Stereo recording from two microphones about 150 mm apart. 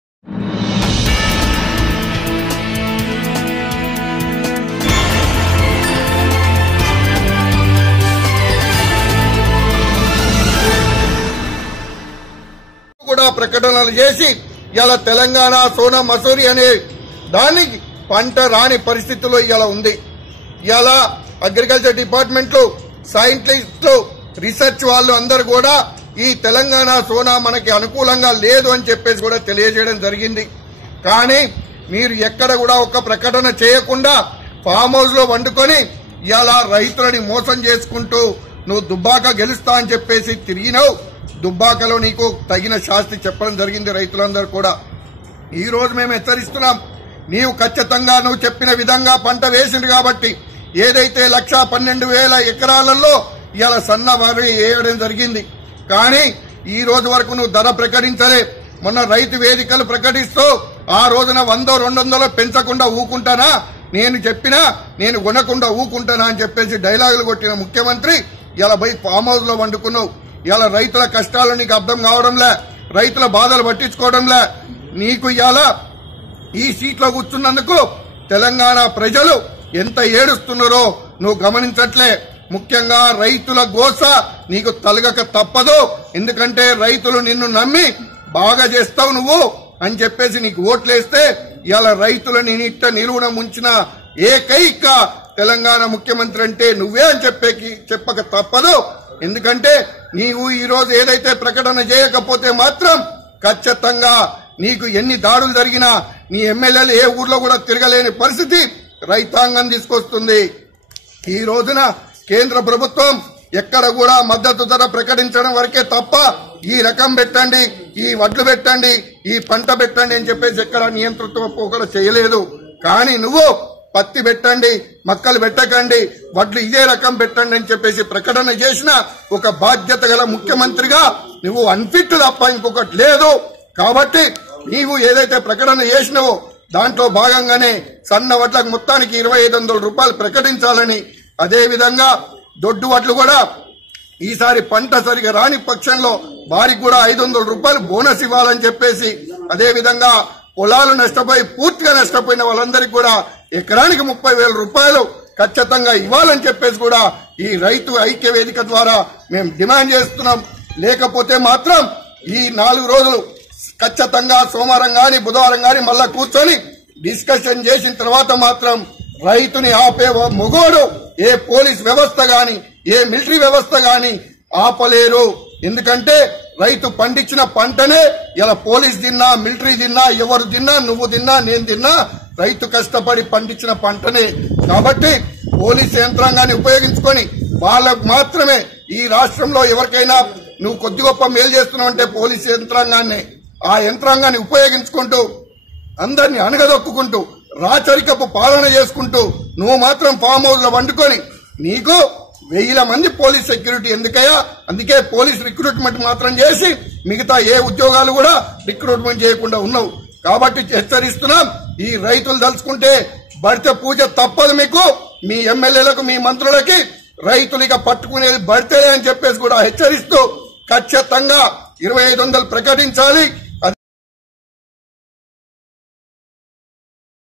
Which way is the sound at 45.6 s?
20° left (ahead or behind).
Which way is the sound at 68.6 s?
20° left (ahead or behind).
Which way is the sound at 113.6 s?
20° left (ahead or behind).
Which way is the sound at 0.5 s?
Centre (ahead or behind).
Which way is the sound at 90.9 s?
15° left (ahead or behind).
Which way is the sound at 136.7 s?
20° left (ahead or behind).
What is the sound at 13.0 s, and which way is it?
A man's voice, 15° left (ahead or behind).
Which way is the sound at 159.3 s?
20° left (ahead or behind).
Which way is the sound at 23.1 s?
20° left (ahead or behind).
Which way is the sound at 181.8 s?
20° left (ahead or behind).